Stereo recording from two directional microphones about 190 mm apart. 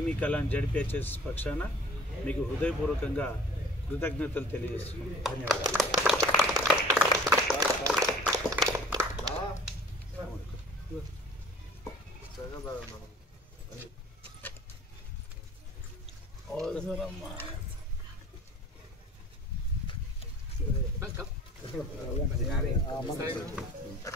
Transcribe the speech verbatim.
మీ Kalan ZPHS పక్షాన మీకు హృదయపూర్వకంగా కృతజ్ఞతలు తెలియజేస్తున్నాను. ధన్యవాదాలు.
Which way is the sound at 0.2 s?
10° left (ahead or behind).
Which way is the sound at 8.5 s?
20° right (ahead or behind).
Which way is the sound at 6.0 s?
Centre (ahead or behind).